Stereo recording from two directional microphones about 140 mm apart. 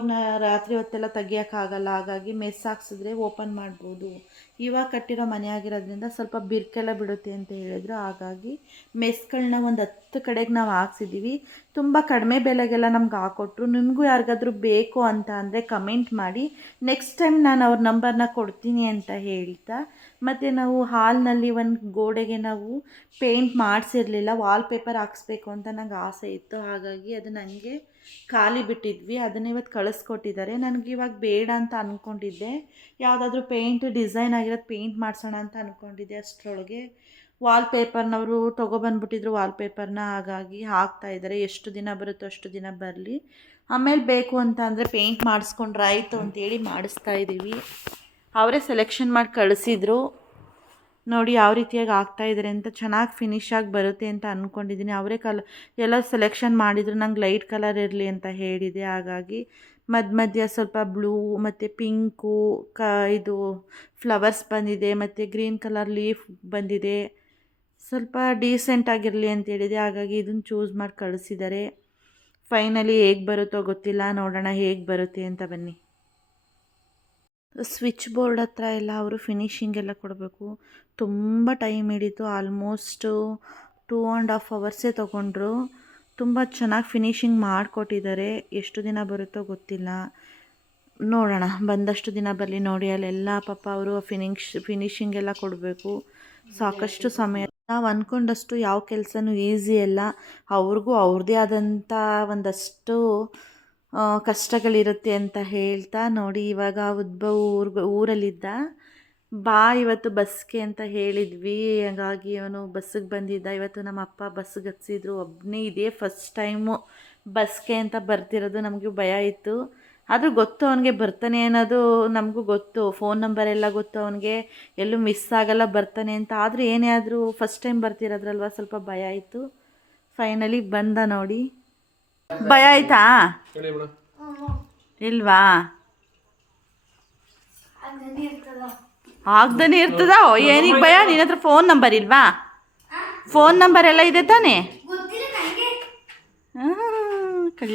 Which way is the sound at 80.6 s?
15° left (ahead or behind).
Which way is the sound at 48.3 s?
5° left (ahead or behind).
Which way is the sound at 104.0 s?
25° left (ahead or behind).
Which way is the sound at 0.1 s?
60° left (ahead or behind).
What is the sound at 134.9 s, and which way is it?
Speech, 10° left (ahead or behind).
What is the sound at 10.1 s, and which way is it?
A woman's voice, 30° left (ahead or behind).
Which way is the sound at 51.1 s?
Centre (ahead or behind).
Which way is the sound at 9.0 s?
80° left.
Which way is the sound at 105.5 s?
25° left (ahead or behind).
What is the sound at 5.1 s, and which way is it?
A woman's voice, 40° left (ahead or behind).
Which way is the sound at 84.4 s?
25° left (ahead or behind).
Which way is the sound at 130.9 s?
20° left (ahead or behind).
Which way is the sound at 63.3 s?
15° left (ahead or behind).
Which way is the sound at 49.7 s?
15° right (ahead or behind).